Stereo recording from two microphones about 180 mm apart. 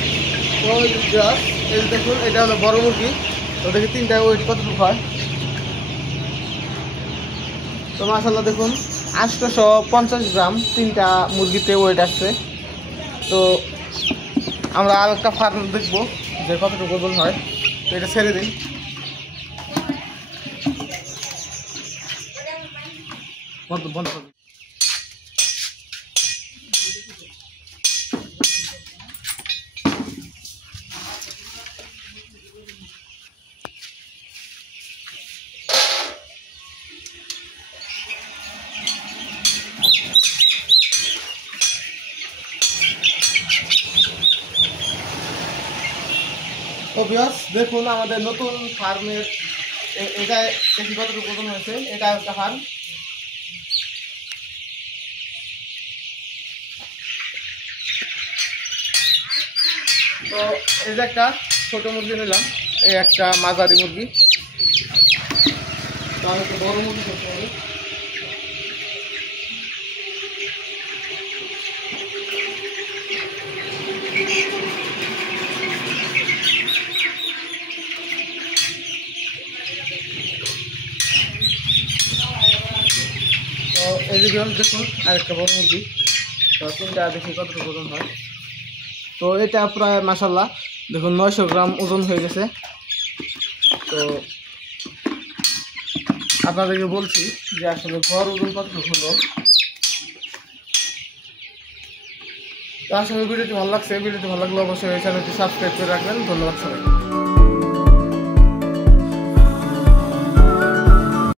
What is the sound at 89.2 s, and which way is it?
Speech, 30° right (ahead or behind).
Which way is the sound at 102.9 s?
10° left (ahead or behind).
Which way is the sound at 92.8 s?
10° right (ahead or behind).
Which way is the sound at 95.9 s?
5° right (ahead or behind).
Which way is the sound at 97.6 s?
5° left (ahead or behind).